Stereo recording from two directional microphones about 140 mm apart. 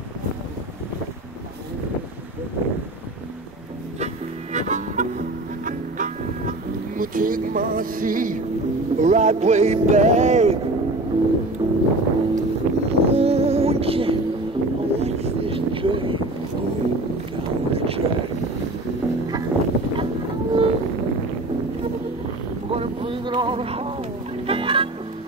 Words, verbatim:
Take my seat right way back. Oh, Jack, I watch this train go down the track. I'm gonna bring it on home.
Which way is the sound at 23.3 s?
35° right (ahead or behind).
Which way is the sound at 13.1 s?
45° right (ahead or behind).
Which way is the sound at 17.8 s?
45° right (ahead or behind).